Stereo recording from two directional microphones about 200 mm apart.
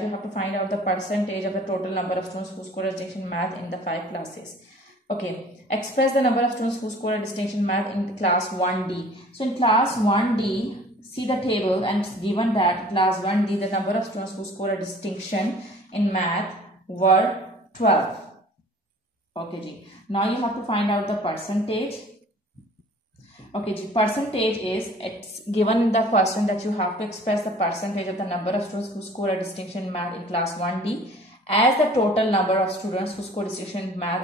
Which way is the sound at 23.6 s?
30° left (ahead or behind).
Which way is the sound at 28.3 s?
30° left (ahead or behind).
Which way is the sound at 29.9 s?
30° left (ahead or behind).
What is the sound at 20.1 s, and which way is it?
A woman's voice, 30° left (ahead or behind).